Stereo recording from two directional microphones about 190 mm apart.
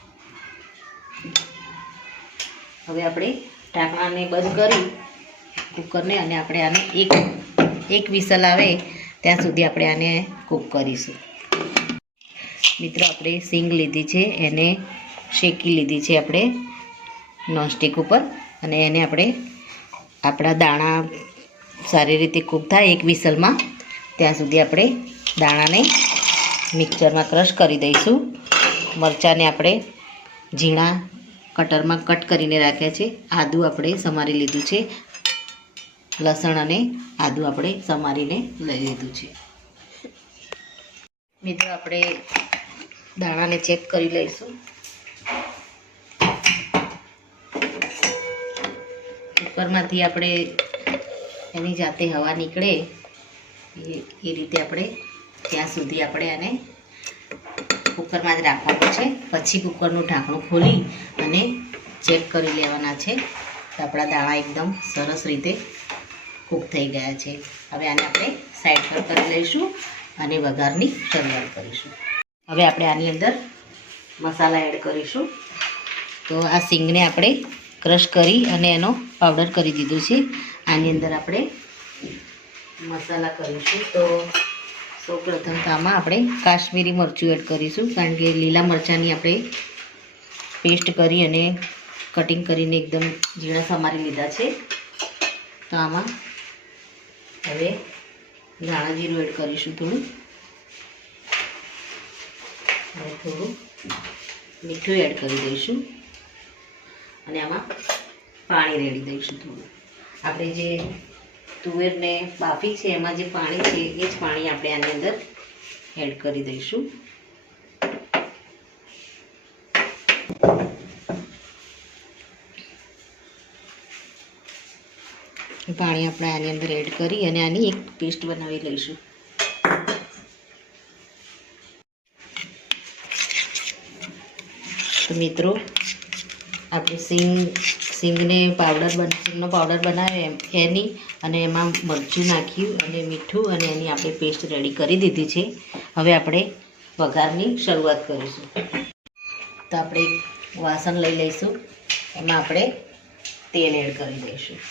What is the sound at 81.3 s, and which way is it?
Speech, 50° left (ahead or behind).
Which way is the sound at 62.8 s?
55° left (ahead or behind).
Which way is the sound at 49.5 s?
50° left (ahead or behind).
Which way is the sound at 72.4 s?
45° left (ahead or behind).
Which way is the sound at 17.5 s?
45° left (ahead or behind).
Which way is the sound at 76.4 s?
55° left (ahead or behind).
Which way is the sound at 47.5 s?
40° left (ahead or behind).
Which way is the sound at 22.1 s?
40° left (ahead or behind).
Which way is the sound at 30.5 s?
40° left (ahead or behind).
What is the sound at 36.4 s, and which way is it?
Speech, 40° left (ahead or behind).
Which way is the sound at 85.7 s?
55° left (ahead or behind).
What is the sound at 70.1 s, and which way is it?
Speech, 55° left (ahead or behind).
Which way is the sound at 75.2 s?
25° left (ahead or behind).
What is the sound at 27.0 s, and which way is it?
Speech, 50° left (ahead or behind).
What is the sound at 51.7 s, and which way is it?
A woman's voice, 45° left (ahead or behind).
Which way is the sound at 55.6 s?
65° left (ahead or behind).